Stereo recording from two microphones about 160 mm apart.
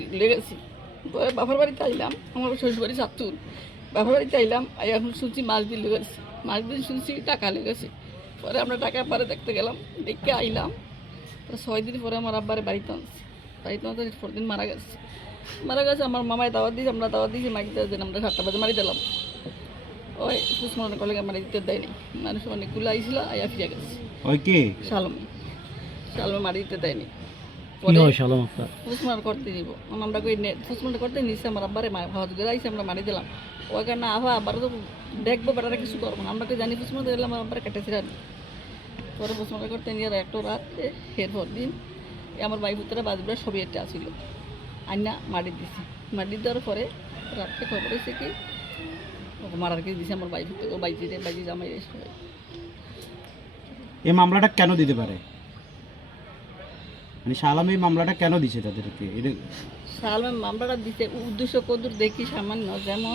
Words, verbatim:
লেগেছি। পরে বাবার বাড়িতে আইলাম, আমার শ্বশুরবাড়ি সাতুর, বাবার বাড়িতে আইলাম। এখন শুনছি মাছ দিয়ে লেগেছে, মাছ দিয়ে শুনছি টাকা লেগেছে। পরে আমরা টাকা পরে দেখতে গেলাম, দেখে আইলাম। ছয় দিন পরে আমার আব্বারে বাড়িতে আনছে, বাড়িতে আনতে পরের দিন মারা গেছে। মারা গেছে আমার মামায় দাওয়াত দিয়েছে, আমরা দাওয়াত দিয়েছি মাইকে দেন, আমরা সাতটা বাজে মারি দিলাম। ওই পুষ্পনের কলেজে মারি দিতে দেয়নি, মানুষ অনেকগুলো আইছিল, আইয়া ফিরে গেছে। ওই কি শালমে শালমে মারি দিতে দেয়নি। পুষ্পনার করতে দিব আমরা কই পুষ্পনার করতে নিচ্ছে, আমার আব্বারে হজ করে আইসে আমরা মারি দিলাম। ওকে না আবার আবার তো দেখবো বেটারা কিছু করবো না, আমরা তো জানি পুষ্পনা দিলাম, আমার আব্বারে কেটেছিল। পরে পুষ্পনার করতে নিয়ে একটা রাত্রে এরপর দিন আমার ভাই পুত্রা বাজবে সবই একটা আসিল, আইনা মারি দিছি। মারি দেওয়ার পরে রাত্রে খবর হয়েছে কি ওকে মারার কিছু দিছে আমার ভাই পুত্র, ও বাইজি রে বাইজি জামাই রে। এই মামলাটা কেন দিতে পারে, মানে শালম এই মামলাটা কেন দিছে তাদেরকে? শালম মামলাটা দিতে উদ্দেশ্য কদূর দেখি সামান্য, যেমন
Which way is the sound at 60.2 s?
20° left (ahead or behind).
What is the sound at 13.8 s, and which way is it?
Speech, 25° left (ahead or behind).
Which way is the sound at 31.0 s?
15° left (ahead or behind).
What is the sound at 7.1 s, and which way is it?
Speech, 25° left (ahead or behind).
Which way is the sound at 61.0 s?
65° left (ahead or behind).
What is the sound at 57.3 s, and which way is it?
Speech, 20° right (ahead or behind).